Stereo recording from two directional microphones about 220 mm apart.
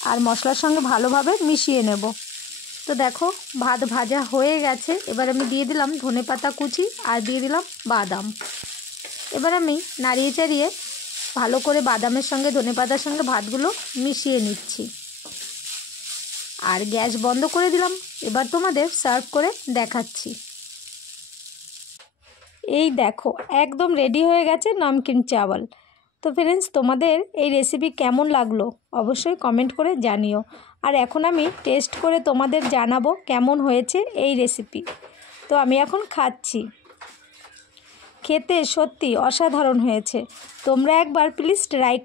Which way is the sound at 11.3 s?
20° left (ahead or behind).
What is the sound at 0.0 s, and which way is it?
Speech, 25° left (ahead or behind).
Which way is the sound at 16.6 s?
20° left (ahead or behind).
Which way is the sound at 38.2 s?
25° left (ahead or behind).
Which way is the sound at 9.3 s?
20° left (ahead or behind).